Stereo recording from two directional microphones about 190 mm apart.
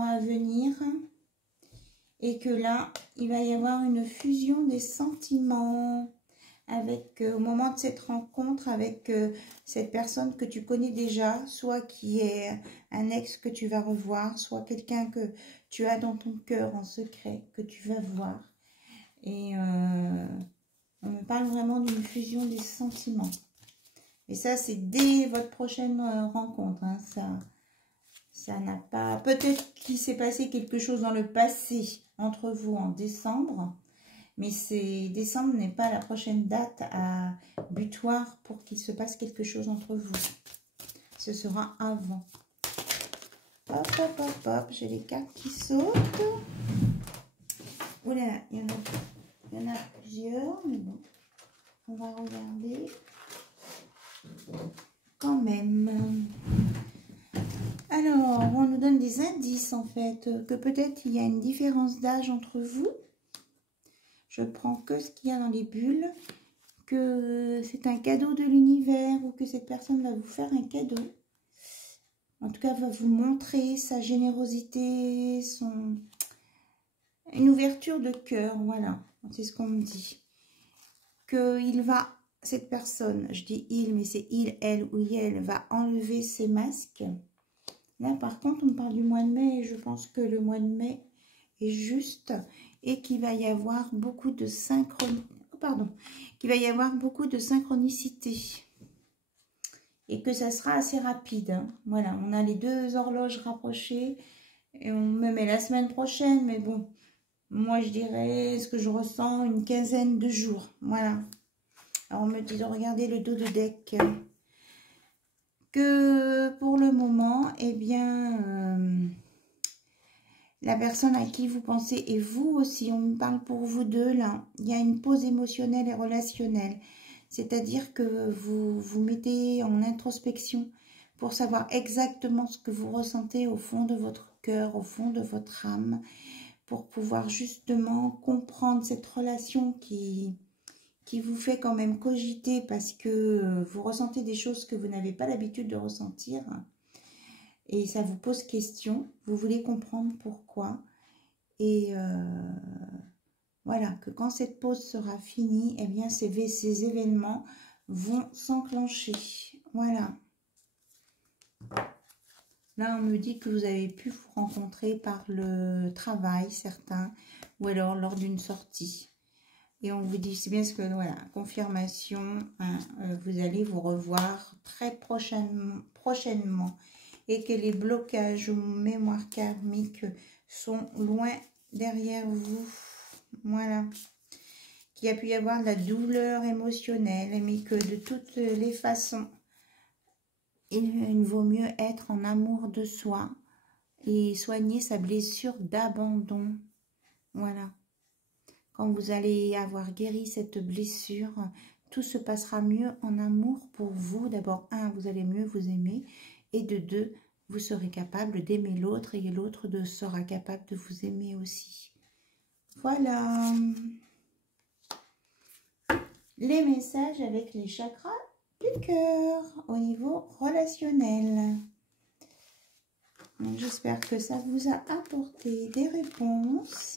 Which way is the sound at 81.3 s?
50° right (ahead or behind).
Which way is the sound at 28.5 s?
50° right (ahead or behind).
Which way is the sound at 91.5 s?
50° right (ahead or behind).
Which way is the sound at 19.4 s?
50° right (ahead or behind).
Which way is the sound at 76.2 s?
50° right (ahead or behind).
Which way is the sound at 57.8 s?
55° right (ahead or behind).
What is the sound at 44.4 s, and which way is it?
A woman's voice, 50° right (ahead or behind).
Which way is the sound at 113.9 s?
50° right (ahead or behind).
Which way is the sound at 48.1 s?
45° right (ahead or behind).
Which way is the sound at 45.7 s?
40° right (ahead or behind).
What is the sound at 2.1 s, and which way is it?
Speech, 50° right (ahead or behind).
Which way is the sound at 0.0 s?
50° right (ahead or behind).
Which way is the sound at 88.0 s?
45° right (ahead or behind).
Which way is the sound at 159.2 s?
50° right (ahead or behind).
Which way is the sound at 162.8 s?
50° right (ahead or behind).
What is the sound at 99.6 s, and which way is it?
Speech, 50° right (ahead or behind).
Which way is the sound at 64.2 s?
50° right (ahead or behind).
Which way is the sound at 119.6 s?
50° right (ahead or behind).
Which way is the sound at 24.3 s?
50° right (ahead or behind).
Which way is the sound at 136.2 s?
50° right (ahead or behind).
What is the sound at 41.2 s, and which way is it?
A woman's voice, 50° right (ahead or behind).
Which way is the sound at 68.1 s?
45° right (ahead or behind).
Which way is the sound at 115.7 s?
50° right (ahead or behind).